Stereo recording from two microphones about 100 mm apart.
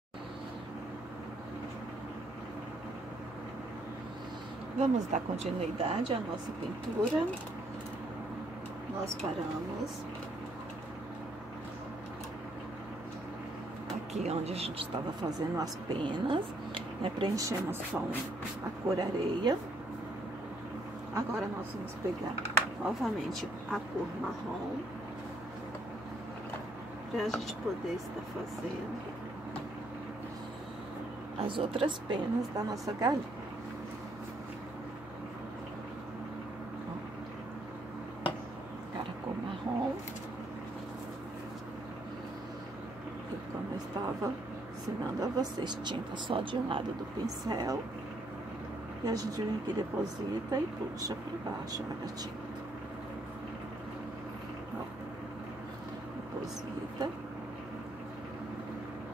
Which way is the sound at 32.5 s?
35° right (ahead or behind).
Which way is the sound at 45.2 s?
45° right (ahead or behind).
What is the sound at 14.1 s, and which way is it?
Speech, 90° right.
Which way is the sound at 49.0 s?
40° right (ahead or behind).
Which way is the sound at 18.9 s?
40° right (ahead or behind).